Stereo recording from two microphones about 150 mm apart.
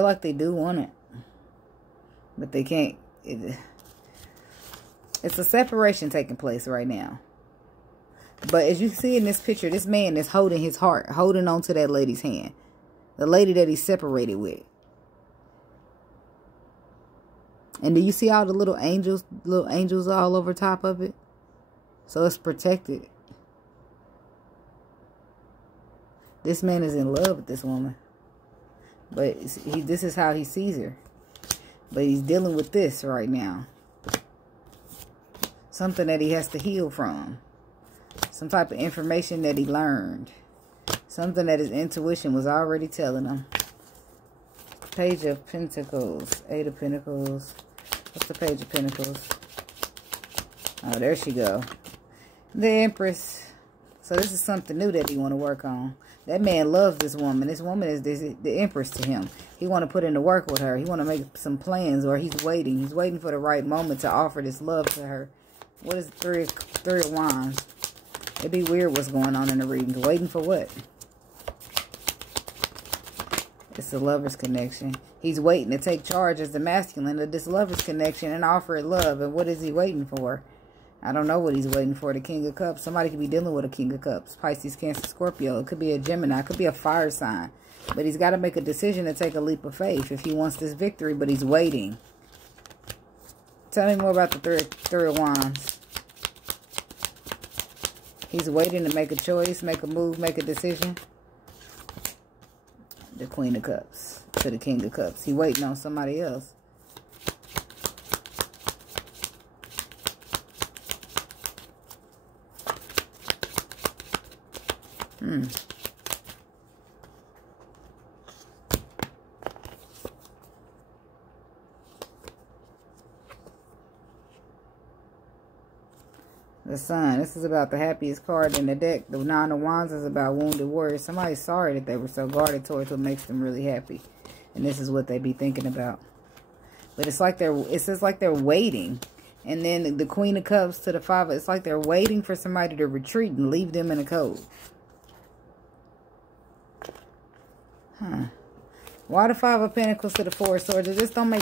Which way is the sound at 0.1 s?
15° left (ahead or behind).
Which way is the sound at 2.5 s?
15° left (ahead or behind).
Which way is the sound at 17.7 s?
20° left (ahead or behind).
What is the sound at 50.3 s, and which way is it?
Shuffling cards, 45° right (ahead or behind).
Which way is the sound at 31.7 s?
20° left (ahead or behind).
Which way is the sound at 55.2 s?
20° left (ahead or behind).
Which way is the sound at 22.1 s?
20° left (ahead or behind).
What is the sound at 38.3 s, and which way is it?
Speech, 15° left (ahead or behind).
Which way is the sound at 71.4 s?
40° right (ahead or behind).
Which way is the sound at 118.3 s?
30° right (ahead or behind).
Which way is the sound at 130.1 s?
15° left (ahead or behind).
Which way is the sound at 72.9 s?
10° right (ahead or behind).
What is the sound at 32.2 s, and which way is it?
Speech, 20° left (ahead or behind).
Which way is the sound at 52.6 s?
15° left (ahead or behind).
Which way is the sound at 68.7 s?
45° right (ahead or behind).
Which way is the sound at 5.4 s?
15° left (ahead or behind).